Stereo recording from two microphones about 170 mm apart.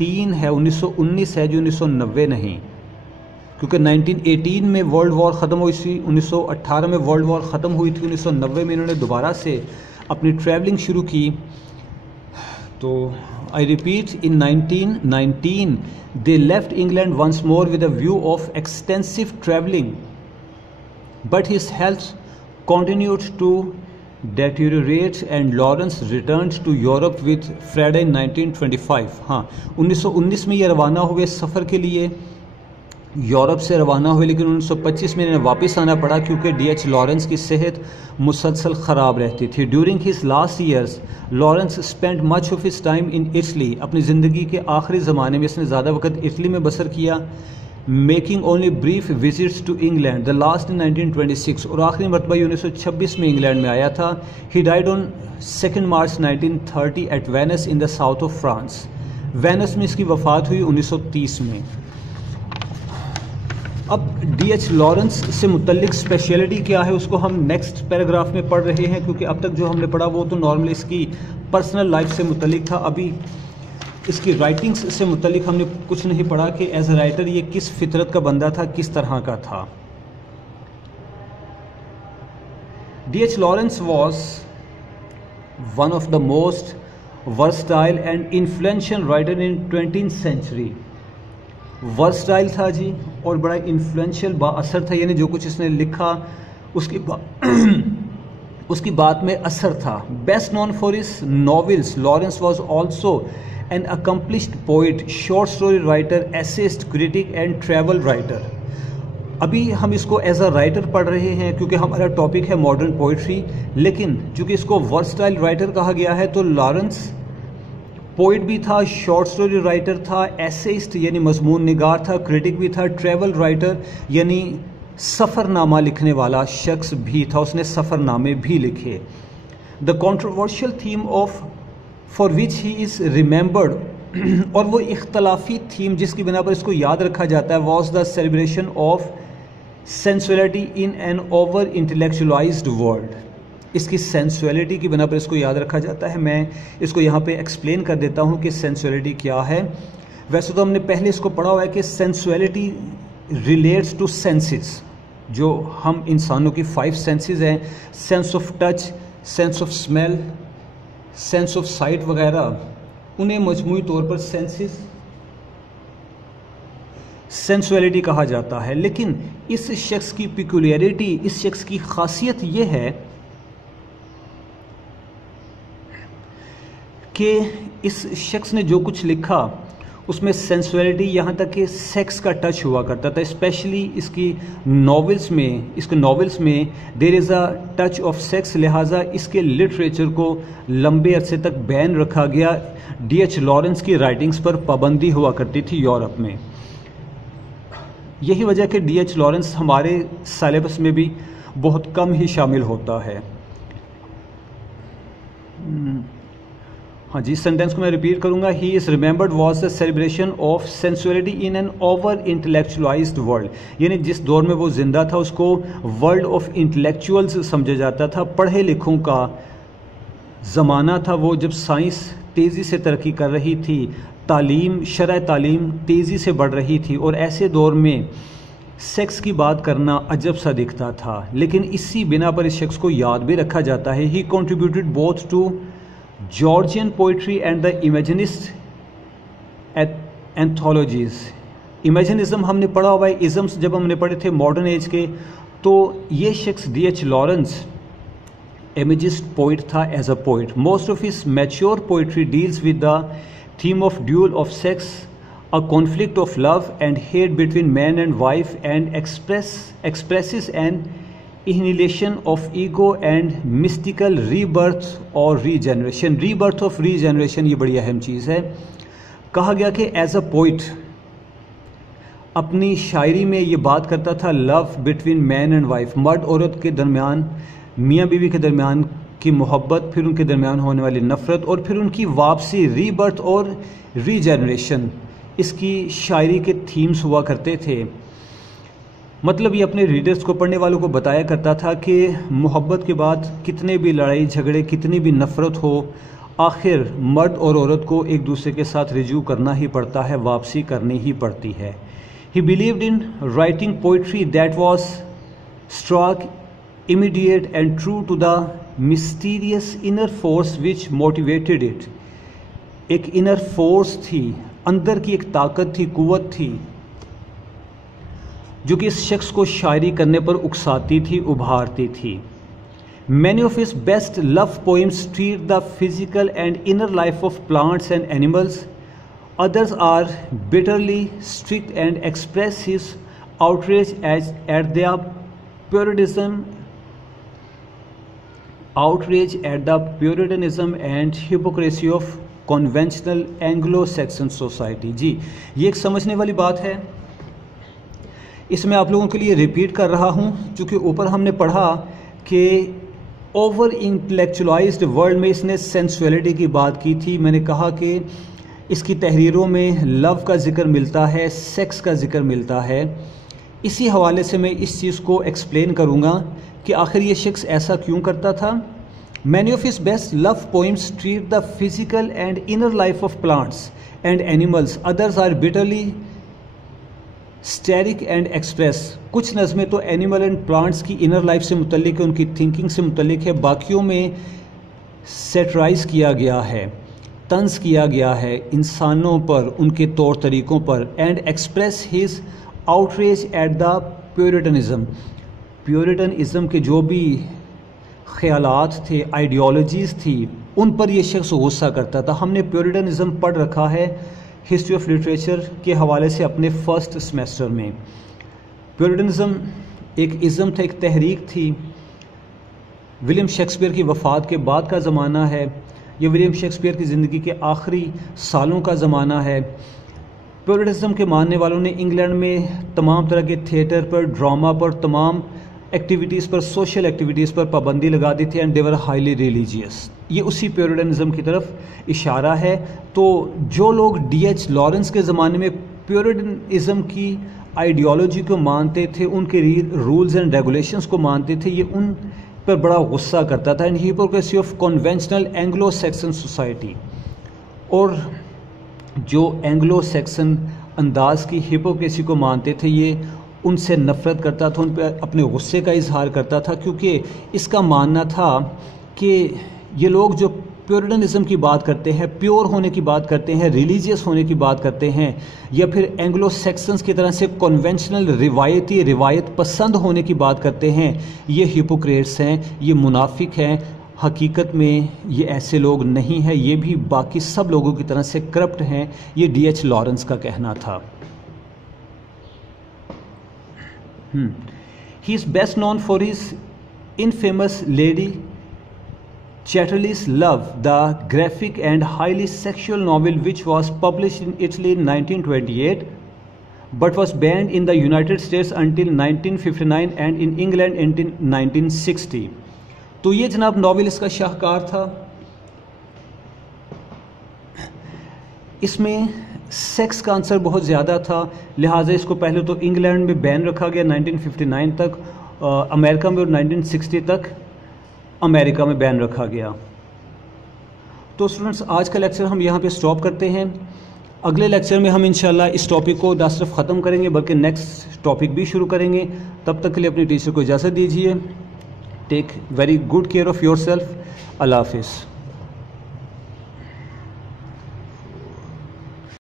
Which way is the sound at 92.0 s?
15° right (ahead or behind).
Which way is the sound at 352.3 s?
10° right (ahead or behind).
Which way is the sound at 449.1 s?
5° right (ahead or behind).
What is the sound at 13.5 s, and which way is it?
A man's voice, 30° right (ahead or behind).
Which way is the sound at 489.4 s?
15° right (ahead or behind).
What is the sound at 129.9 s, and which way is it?
A man's voice, 5° right (ahead or behind).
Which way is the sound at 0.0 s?
15° right (ahead or behind).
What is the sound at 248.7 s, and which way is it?
A man's voice, 10° right (ahead or behind).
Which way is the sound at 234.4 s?
10° right (ahead or behind).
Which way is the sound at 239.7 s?
Centre (ahead or behind).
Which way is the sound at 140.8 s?
10° right (ahead or behind).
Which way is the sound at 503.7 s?
30° right (ahead or behind).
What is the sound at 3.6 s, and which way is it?
A man's voice, 20° right (ahead or behind).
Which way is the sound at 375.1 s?
20° right (ahead or behind).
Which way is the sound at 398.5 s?
20° right (ahead or behind).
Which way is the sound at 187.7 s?
10° right (ahead or behind).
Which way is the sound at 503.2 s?
5° right (ahead or behind).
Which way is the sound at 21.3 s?
25° right (ahead or behind).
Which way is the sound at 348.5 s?
15° right (ahead or behind).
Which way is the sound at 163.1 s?
40° right (ahead or behind).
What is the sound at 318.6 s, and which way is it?
A man's voice, 10° right (ahead or behind).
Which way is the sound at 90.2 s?
10° left (ahead or behind).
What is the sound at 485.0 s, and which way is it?
A man's voice, 5° right (ahead or behind).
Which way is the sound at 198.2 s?
5° right (ahead or behind).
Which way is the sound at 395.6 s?
10° right (ahead or behind).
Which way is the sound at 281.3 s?
5° right (ahead or behind).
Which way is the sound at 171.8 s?
15° right (ahead or behind).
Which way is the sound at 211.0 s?
Centre (ahead or behind).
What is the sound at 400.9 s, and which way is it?
A man's voice, 30° right (ahead or behind).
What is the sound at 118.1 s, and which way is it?
A man's voice, 5° right (ahead or behind).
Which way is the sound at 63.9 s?
20° right (ahead or behind).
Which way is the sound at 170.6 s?
Centre (ahead or behind).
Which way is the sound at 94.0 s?
10° left (ahead or behind).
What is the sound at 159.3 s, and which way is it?
A man's voice, 25° right (ahead or behind).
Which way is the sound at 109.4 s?
15° right (ahead or behind).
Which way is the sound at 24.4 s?
5° right (ahead or behind).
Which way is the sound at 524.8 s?
50° right (ahead or behind).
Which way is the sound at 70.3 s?
Centre (ahead or behind).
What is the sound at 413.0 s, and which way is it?
A man's voice, 25° right (ahead or behind).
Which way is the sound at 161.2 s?
30° right (ahead or behind).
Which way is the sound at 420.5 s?
10° right (ahead or behind).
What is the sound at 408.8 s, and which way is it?
A man's voice, 15° right (ahead or behind).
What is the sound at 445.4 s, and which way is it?
A man's voice, 25° right (ahead or behind).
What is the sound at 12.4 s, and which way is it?
Gasp, 30° right (ahead or behind).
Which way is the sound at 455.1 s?
35° right (ahead or behind).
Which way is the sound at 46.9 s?
25° right (ahead or behind).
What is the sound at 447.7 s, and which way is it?
A man's voice, 20° right (ahead or behind).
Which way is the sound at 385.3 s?
25° right (ahead or behind).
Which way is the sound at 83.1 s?
10° right (ahead or behind).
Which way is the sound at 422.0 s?
15° right (ahead or behind).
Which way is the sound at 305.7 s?
10° right (ahead or behind).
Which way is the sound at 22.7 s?
10° right (ahead or behind).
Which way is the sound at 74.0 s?
25° right (ahead or behind).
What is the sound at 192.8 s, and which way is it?
A man's voice, 5° left (ahead or behind).